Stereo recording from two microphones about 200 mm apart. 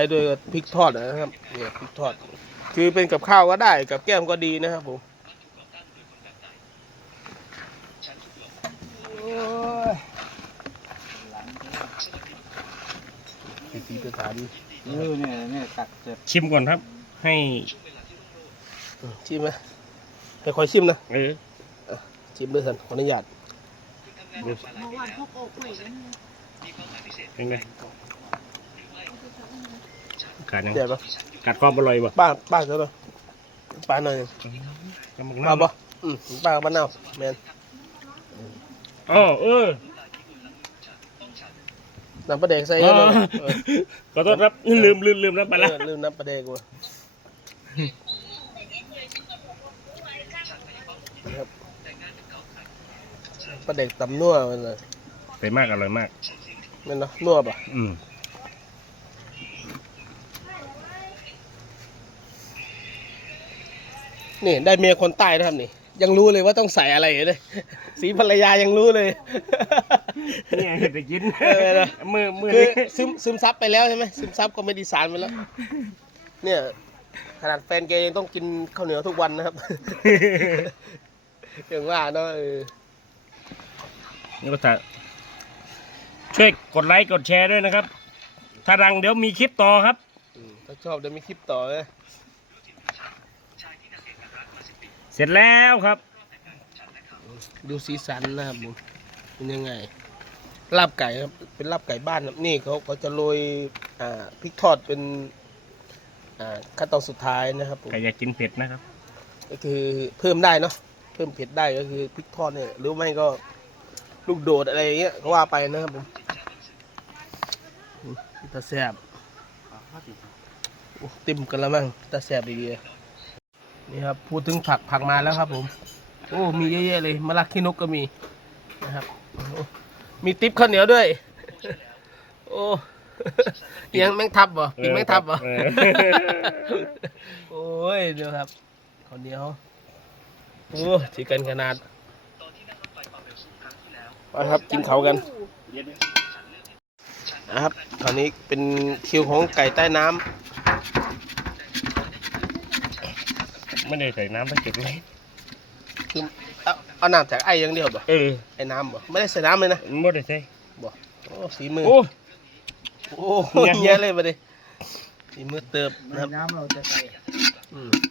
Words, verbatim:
ด้วยพริกทอดนะครับเนี่ยพริกทอดคือเป็นกับข้าวก็ได้กับแก้มก็ดีนะครับผมสีภาษาดีเนี่ยเนี่ยตัดชิมก่อนครับให้ชิมไหมให้คอยชิมนะเออชิมด้วยสันขออนุญาตเป็นไงกัดยังกัดความอร่อยบ่ป้าป้าเจ้าเลยป้าหน่อยป้าบ่อืมป้าบ้านเน่าแมนอ๋อเออน้ำปลาแดกใส่กันเลยขอโทษครับลืมลืมลืมน้ำปลาลืมน้ำปลาแดกว่ะปลาแดกตำนัวมันเลยไปมากอร่อยมากนั่นเนาะนัวป่ะอืมนี่ได้เมียคนใต้นะครับนี่ยังรู้เลยว่าต้องใส่อะไรเลยสีภรรยายังรู้เลยนี่เห็นไปกินมือมือคือซึมซึมซับไปแล้วใช่ไหมซึมซับก็ไม่ดีสารไปแล้วเนี่ยขนาดแฟนแกยังต้องกินข้าวเหนียวทุกวันนะครับอย่างว่าเนาะนี่ก็จะช่วยกดไลค์กดแชร์ด้วยนะครับถ้าดังเดี๋ยวมีคลิปต่อครับถ้าชอบเดี๋ยวมีคลิปต่อเลยเสร็จแล้วครับดูสีสันนะครับผมเป็นยังไงลาบไก่ครับเป็นลาบไก่บ้านครับนี่เขาเขาจะโรยอ่าพริกทอดเป็นอ่าขั้นตอนสุดท้ายนะครับผมใครอยากกินเผ็ดนะครับก็คือเพิ่มได้เนาะเพิ่มเผ็ดได้ก็คือพริกทอดเนี่ยหรือไม่ก็ลูกโดดอะไรอย่างเงี้ยก็ว่าไปนะครับผมตาแสบติ่มกันแล้วมั้งตาแสบดีๆนี่ครับพูดถึงผักผักมาแล้วครับผมโอ้มีเยอะๆเลยมะระขี้นกก็มีนะครับมีติ๊บข้าวเหนียวด้วยโอ้ยังแมงทับบ่กินแมงทับบ่โอ้ยเดี๋ยวครับข้าวเหนียวโอ้ชิกันขนาดไปครับกินเขากันนะครับตอนนี้เป็นคิวของไก่ใต้น้ำไม่ได้ใส่น้ำไปเก็บเลยคือเอาเอาน้ำจากไอ้ยังเดียวบ่เออไอ้น้ำบ่ไม่ได้ใส่น้ำเลยนะไม่ได้ใส่บ่โอ้สีมือโอ้โหเยอะเลยมาดิสีมือเติบนะครับน้ำเราจะใส่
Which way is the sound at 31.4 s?
45° left (ahead or behind).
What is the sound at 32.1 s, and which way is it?
Speech, 25° left (ahead or behind).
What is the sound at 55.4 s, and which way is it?
Speech, 60° left (ahead or behind).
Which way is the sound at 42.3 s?
20° left (ahead or behind).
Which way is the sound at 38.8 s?
30° left (ahead or behind).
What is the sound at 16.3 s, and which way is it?
Speech, 45° left (ahead or behind).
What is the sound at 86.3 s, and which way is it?
Speech, 40° left (ahead or behind).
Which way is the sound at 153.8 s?
40° left (ahead or behind).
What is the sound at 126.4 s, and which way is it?
Speech, 15° right (ahead or behind).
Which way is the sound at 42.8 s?
45° left (ahead or behind).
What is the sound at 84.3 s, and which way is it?
Speech, 55° left (ahead or behind).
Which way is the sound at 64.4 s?
30° left (ahead or behind).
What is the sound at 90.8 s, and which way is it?
Speech, 5° left (ahead or behind).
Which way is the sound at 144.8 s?
30° left (ahead or behind).